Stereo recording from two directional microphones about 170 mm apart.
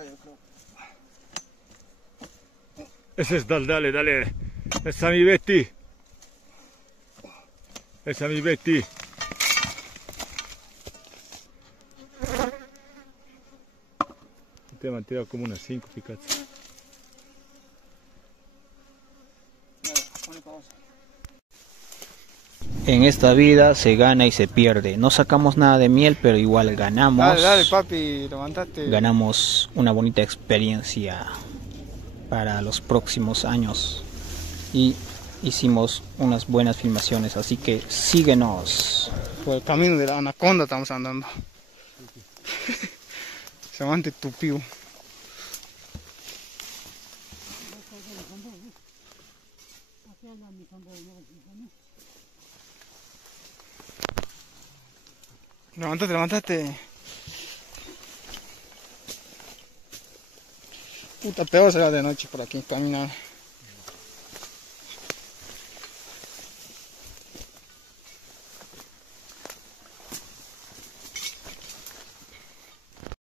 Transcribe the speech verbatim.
Ese es, dale, dale, dale. Esa mi Betty. Esa mi Betty. Te me han tirado como unas cinco picadas. En esta vida se gana y se pierde. No sacamos nada de miel, pero igual ganamos. Dale, dale, papi, levantate. Ganamos una bonita experiencia para los próximos años. Y hicimos unas buenas filmaciones, así que síguenos. Por el camino de la anaconda estamos andando. Se mante tupido. Levántate, levántate. Puta, peor será de noche por aquí caminar.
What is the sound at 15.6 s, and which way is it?
Speech, centre (ahead or behind).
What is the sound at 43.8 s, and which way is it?
Speech, 20° left (ahead or behind).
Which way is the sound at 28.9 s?
45° right (ahead or behind).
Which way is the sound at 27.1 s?
Centre (ahead or behind).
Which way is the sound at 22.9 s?
50° right (ahead or behind).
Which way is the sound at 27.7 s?
10° left (ahead or behind).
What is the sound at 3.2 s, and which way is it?
Speech, 5° left (ahead or behind).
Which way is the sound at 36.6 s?
35° right (ahead or behind).